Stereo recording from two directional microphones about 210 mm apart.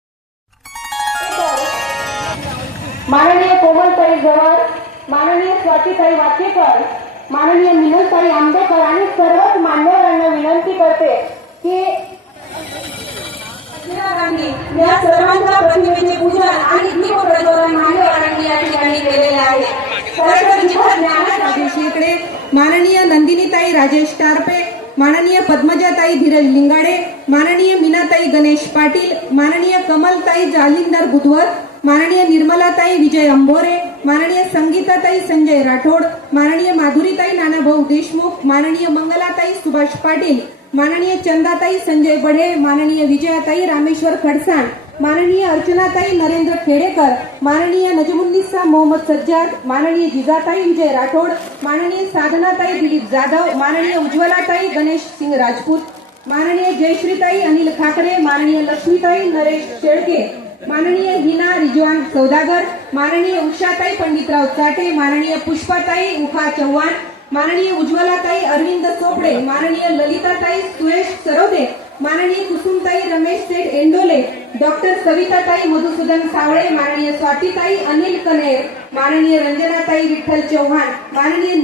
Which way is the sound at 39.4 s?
50° left (ahead or behind).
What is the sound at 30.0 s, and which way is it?
A woman's voice, 50° left (ahead or behind).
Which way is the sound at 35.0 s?
50° left (ahead or behind).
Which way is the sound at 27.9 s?
50° left (ahead or behind).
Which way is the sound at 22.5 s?
50° left (ahead or behind).